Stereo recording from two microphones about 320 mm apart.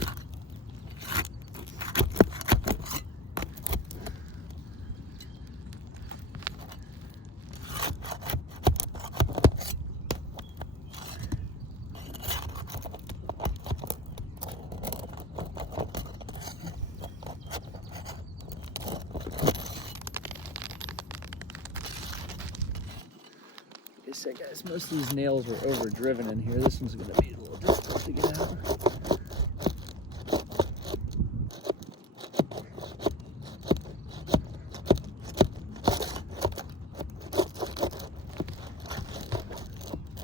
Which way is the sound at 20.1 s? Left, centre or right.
Centre.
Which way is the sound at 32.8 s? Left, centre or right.
Centre.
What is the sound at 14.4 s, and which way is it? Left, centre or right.
Vehicle, centre.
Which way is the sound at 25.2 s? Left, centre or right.
Right.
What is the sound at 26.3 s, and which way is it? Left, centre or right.
Speech, centre.